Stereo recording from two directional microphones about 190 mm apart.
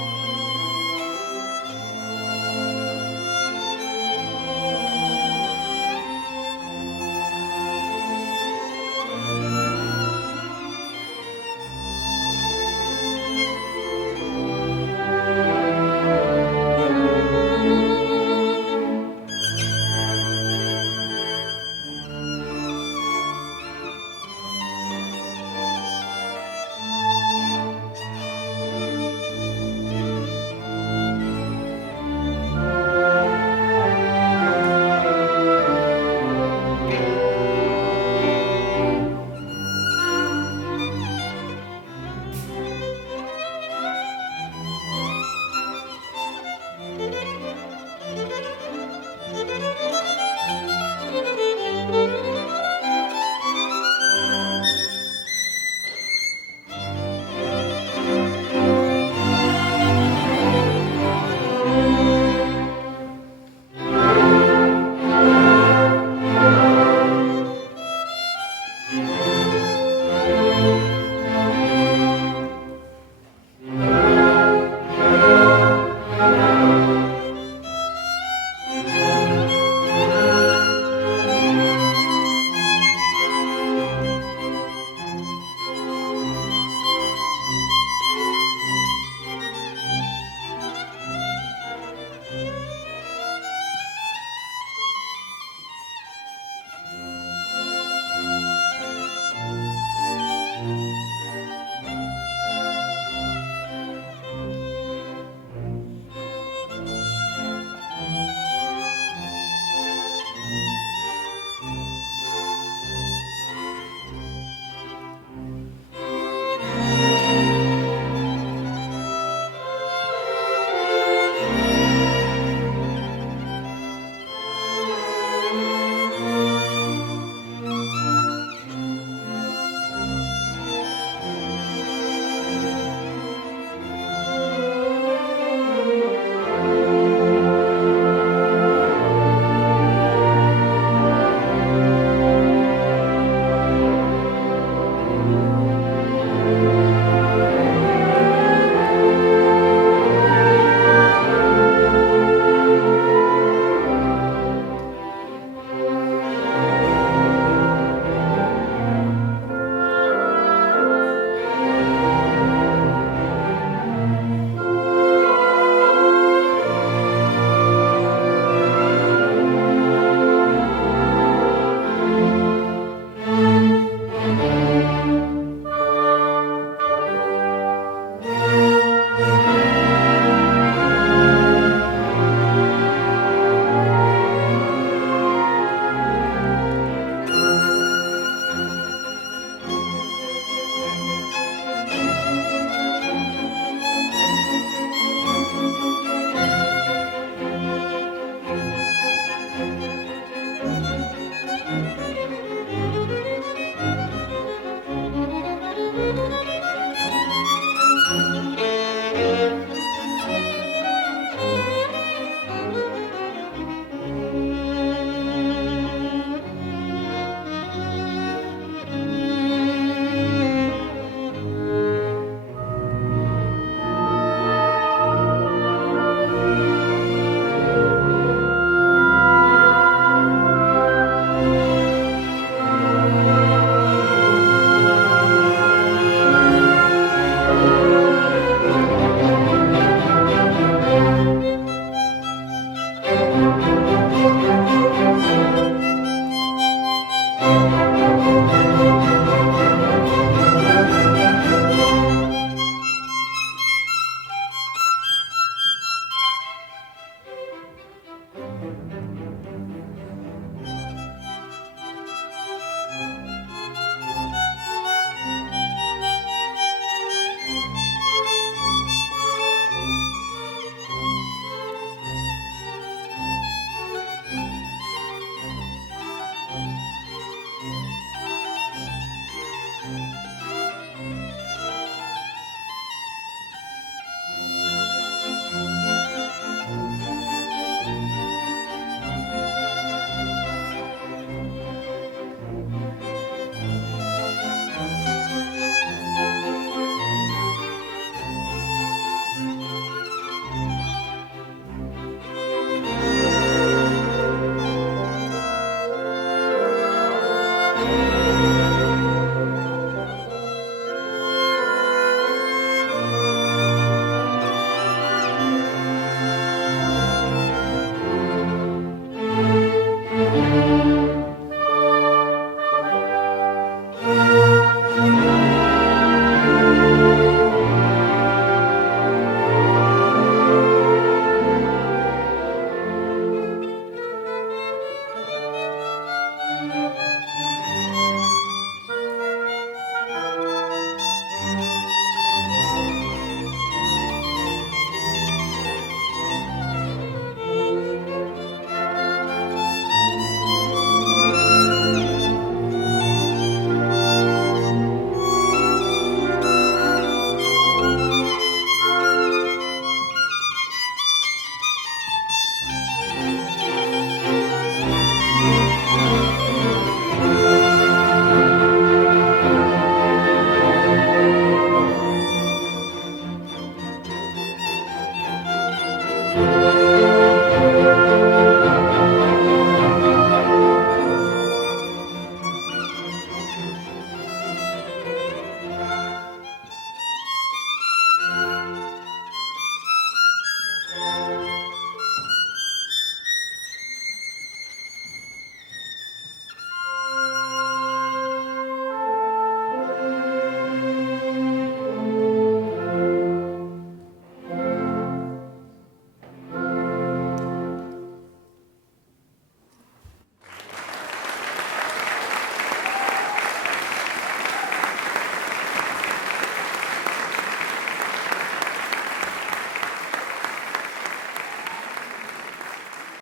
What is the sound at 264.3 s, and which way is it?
Music, 30° left (ahead or behind).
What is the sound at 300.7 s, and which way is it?
Music, 30° left (ahead or behind).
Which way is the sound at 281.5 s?
35° left (ahead or behind).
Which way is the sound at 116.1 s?
30° left (ahead or behind).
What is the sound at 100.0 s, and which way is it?
Violin, 30° left (ahead or behind).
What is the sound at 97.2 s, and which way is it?
Music, 30° left (ahead or behind).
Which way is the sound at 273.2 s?
30° left (ahead or behind).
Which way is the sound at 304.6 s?
35° left (ahead or behind).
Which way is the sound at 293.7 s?
35° left (ahead or behind).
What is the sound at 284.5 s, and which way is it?
Music, 30° left (ahead or behind).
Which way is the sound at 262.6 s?
35° left (ahead or behind).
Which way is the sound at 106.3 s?
30° left (ahead or behind).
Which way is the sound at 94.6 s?
30° left (ahead or behind).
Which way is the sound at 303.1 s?
35° left (ahead or behind).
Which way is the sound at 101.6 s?
30° left (ahead or behind).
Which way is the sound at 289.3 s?
35° left (ahead or behind).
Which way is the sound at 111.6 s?
35° left (ahead or behind).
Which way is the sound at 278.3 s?
35° left (ahead or behind).